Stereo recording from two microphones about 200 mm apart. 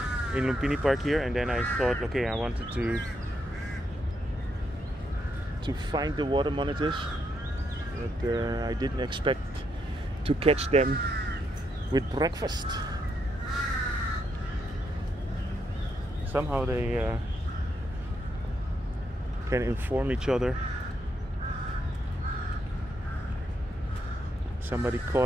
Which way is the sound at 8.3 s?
20° right (ahead or behind).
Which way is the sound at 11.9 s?
20° right (ahead or behind).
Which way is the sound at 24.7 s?
10° right (ahead or behind).